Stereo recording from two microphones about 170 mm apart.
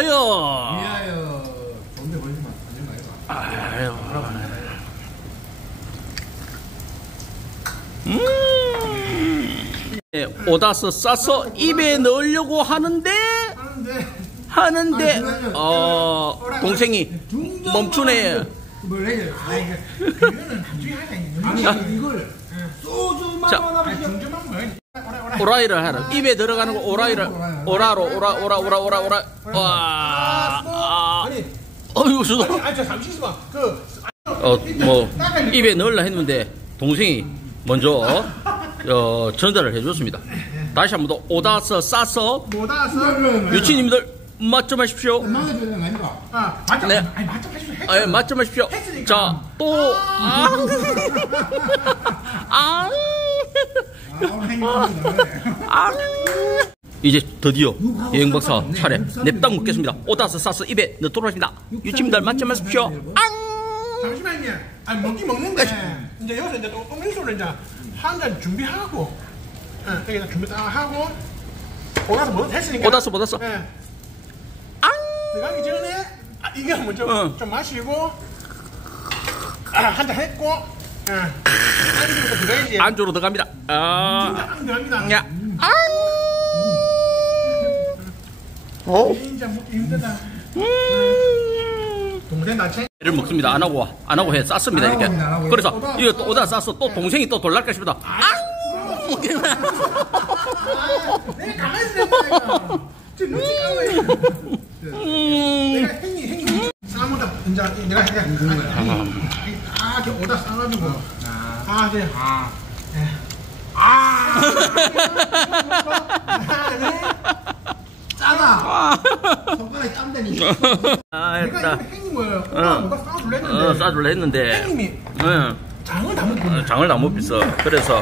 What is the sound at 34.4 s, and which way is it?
A man's voice, 10° left (ahead or behind).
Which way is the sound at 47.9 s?
15° left (ahead or behind).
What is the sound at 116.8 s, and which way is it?
Snicker, 10° left (ahead or behind).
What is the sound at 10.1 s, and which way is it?
Speech, 10° left (ahead or behind).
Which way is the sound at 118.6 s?
10° left (ahead or behind).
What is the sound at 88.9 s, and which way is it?
Speech, 15° left (ahead or behind).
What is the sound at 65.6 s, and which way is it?
Speech, 15° left (ahead or behind).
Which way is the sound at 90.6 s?
15° left (ahead or behind).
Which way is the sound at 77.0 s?
20° left (ahead or behind).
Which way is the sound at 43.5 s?
10° left (ahead or behind).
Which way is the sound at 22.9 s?
35° left (ahead or behind).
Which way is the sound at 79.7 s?
15° left (ahead or behind).